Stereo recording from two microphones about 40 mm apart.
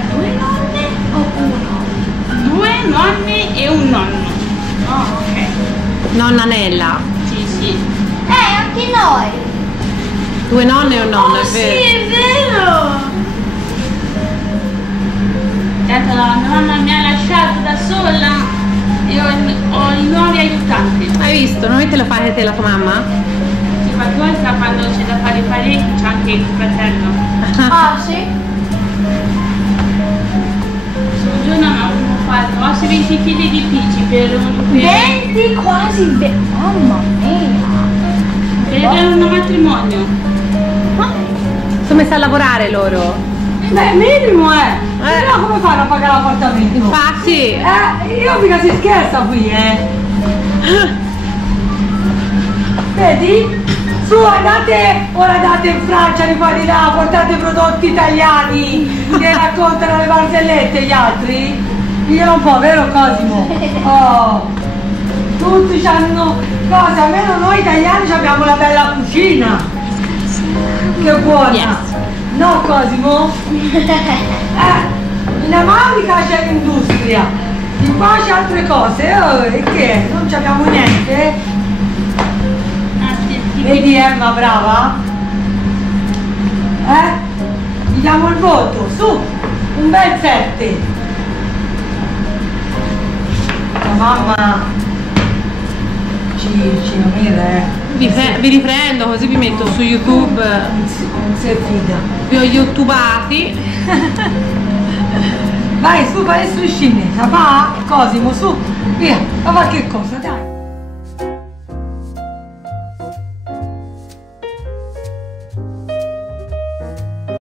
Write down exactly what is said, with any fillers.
Due nonne o uno? Due nonne e un nonno. Oh, ok. Nonna Nella. Sì, sì. Eh, anche noi. Due nonne e un nonno, oh, è vero. Sì, è vero. Tanto la mia mamma mi ha lasciato da sola e ho, ho i nuovi aiutanti. Hai visto? Non te lo fai anche te la tua mamma? Sì, qualcosa quando c'è da fare i parecchi c'è anche il fratello. Ah, sì? Un giorno abbiamo fatto quasi venti chili di picci per un... venti quasi venti? Mamma mia! Per un matrimonio. Ah. Sono messa a lavorare loro? Beh, minimo è! Eh. No, come fanno a pagare l'appartamento? Facile! Eh, io mica si scherza qui, eh! Vedi? Su, andate, ora andate in Francia, li fate là, portate prodotti italiani che raccontano le barzellette gli altri? Io non può, vero Cosimo? Oh! Tutti hanno cose, almeno noi italiani abbiamo la bella cucina! Che buona! Yes. No Cosimo? Eh, in America c'è l'industria, in qua c'è altre cose, oh, e che? Non abbiamo niente? Vedi Emma brava? Eh? Gli diamo il voto, su! Un bel sette! La mamma ci, ci non eh. vi, vi riprendo così vi metto su YouTube. Non si, non si fida. Vi ho youtubati. Vai su, vai su scene, va? Cosimo, su, via, fa qualche cosa, dai.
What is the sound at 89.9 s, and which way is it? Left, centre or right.
A woman's voice, right.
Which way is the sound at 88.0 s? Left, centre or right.
Right.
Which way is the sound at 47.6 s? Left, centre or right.
Right.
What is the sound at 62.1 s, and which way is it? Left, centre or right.
Speech, right.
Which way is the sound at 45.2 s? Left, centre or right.
Right.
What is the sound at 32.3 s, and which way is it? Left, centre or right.
Speech, centre.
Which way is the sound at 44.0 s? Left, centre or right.
Right.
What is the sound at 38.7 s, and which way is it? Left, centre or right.
Speech, centre.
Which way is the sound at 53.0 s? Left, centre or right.
Right.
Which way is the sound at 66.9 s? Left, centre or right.
Right.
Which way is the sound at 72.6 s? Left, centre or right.
Right.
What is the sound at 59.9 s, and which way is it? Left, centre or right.
A woman's voice, right.